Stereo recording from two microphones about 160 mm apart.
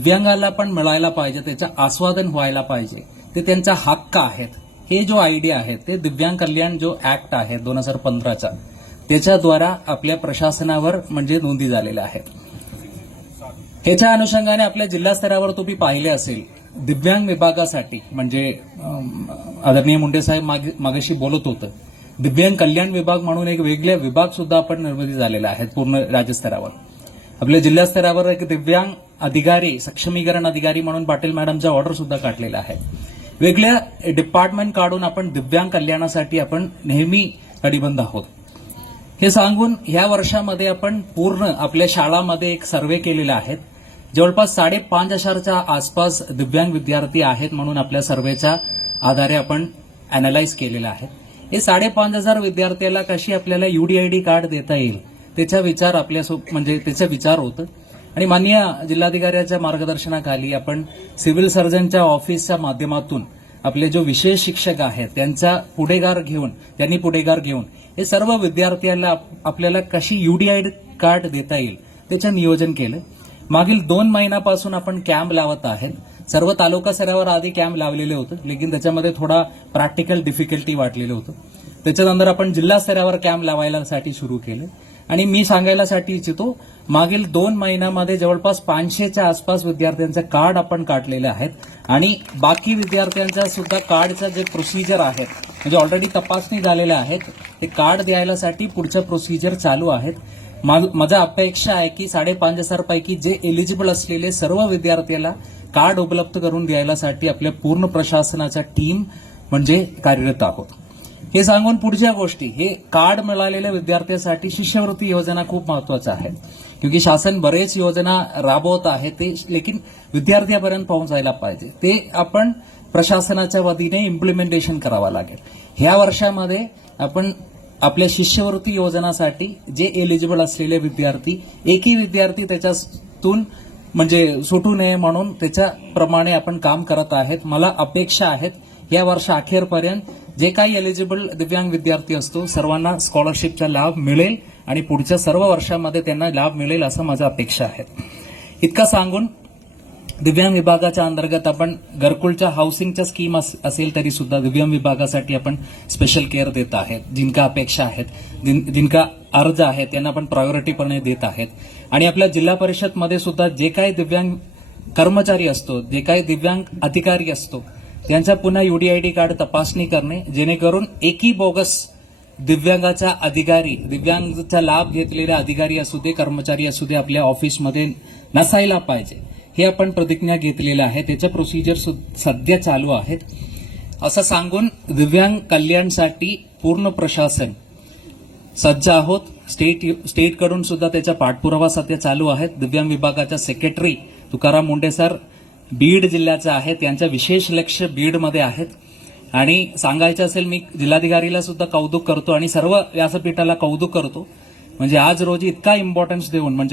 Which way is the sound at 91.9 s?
20° left (ahead or behind).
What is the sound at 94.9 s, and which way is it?
Speech, 20° left (ahead or behind).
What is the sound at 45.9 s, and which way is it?
Speech, 15° left (ahead or behind).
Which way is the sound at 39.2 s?
15° left (ahead or behind).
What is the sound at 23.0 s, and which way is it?
Speech, 15° left (ahead or behind).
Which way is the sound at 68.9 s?
15° left (ahead or behind).